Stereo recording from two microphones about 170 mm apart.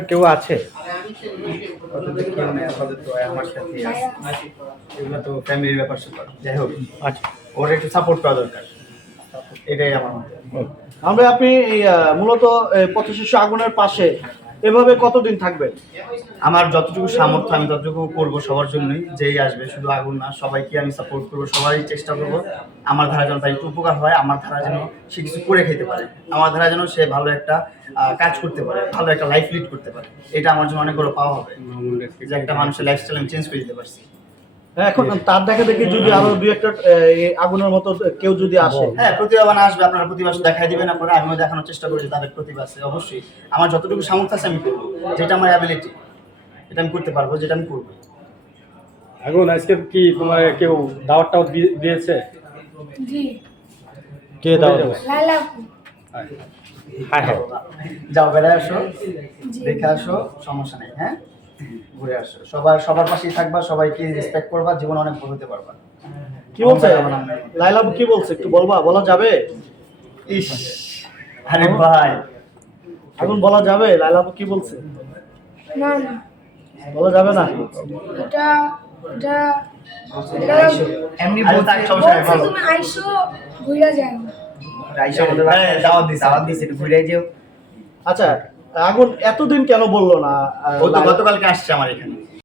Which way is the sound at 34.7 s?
15° left (ahead or behind).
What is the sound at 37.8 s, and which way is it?
A man's voice, 15° left (ahead or behind).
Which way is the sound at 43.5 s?
20° left (ahead or behind).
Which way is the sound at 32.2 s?
15° left (ahead or behind).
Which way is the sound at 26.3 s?
15° left (ahead or behind).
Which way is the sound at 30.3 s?
15° left (ahead or behind).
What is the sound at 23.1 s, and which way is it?
Speech, 15° left (ahead or behind).